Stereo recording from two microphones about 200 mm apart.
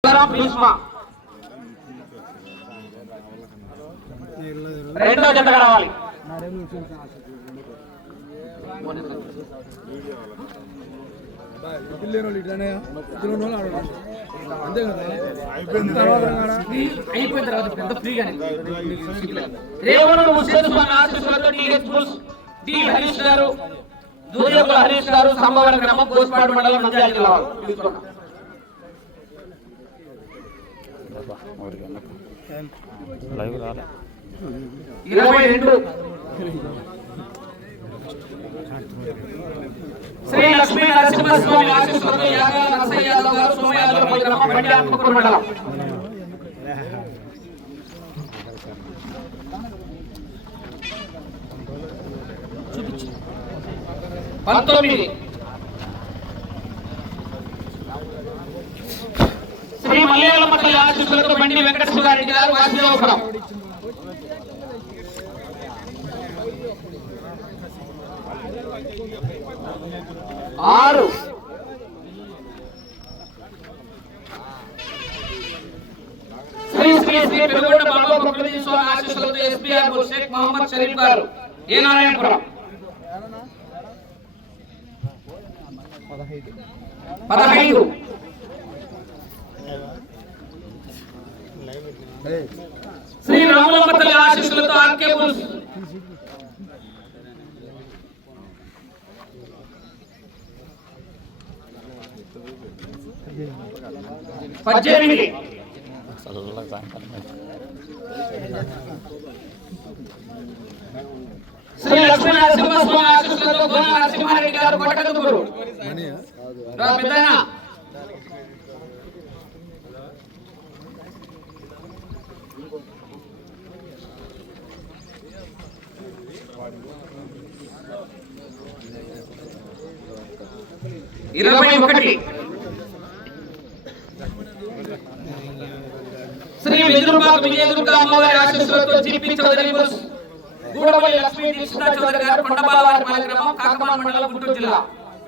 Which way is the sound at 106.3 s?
20° right (ahead or behind).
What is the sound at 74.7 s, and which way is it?
Music, 45° right (ahead or behind).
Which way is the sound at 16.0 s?
50° left (ahead or behind).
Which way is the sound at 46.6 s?
65° right (ahead or behind).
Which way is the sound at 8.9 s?
25° right (ahead or behind).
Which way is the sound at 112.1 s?
30° right (ahead or behind).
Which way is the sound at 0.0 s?
20° right (ahead or behind).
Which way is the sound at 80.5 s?
30° right (ahead or behind).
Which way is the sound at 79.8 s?
40° right (ahead or behind).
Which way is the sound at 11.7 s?
55° left (ahead or behind).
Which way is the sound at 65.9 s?
55° right (ahead or behind).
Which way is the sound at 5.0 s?
25° right (ahead or behind).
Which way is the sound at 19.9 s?
30° right (ahead or behind).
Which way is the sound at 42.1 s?
30° right (ahead or behind).